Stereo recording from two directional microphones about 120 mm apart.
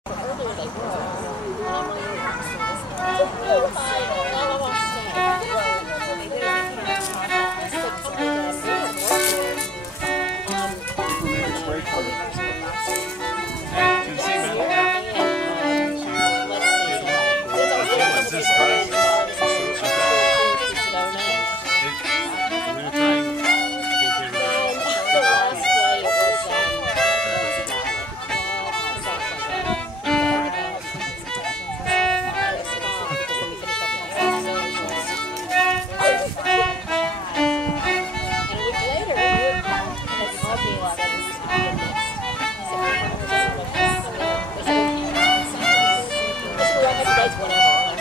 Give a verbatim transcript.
Earlier they were. And I'm like, it's so high. Now I want to stay. This price?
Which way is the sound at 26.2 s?
5° left (ahead or behind).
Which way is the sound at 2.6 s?
10° left (ahead or behind).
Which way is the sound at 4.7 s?
5° left (ahead or behind).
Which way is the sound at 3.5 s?
40° left (ahead or behind).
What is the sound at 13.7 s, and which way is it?
Music, 5° left (ahead or behind).